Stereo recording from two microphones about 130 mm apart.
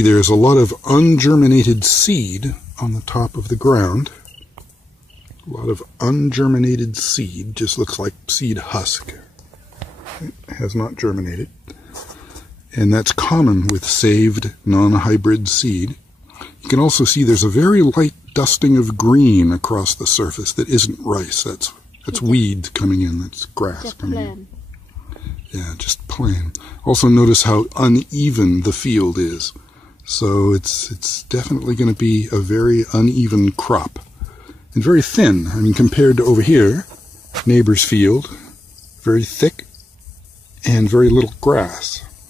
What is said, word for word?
There's a lot of ungerminated seed on the top of the ground. A lot of ungerminated seed, just looks like seed husk. It has not germinated. And that's common with saved non-hybrid seed. You can also see there's a very light dusting of green across the surface that isn't rice. That's that's weeds coming in, that's grass just coming plain. in. Yeah, just plain. Also notice how uneven the field is. So it's it's definitely going to be a very uneven crop. And very thin. I mean, compared to over here, neighbor's field, very thick and very little grass.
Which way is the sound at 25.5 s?
15° left (ahead or behind).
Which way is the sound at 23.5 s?
25° left (ahead or behind).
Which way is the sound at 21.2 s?
15° left (ahead or behind).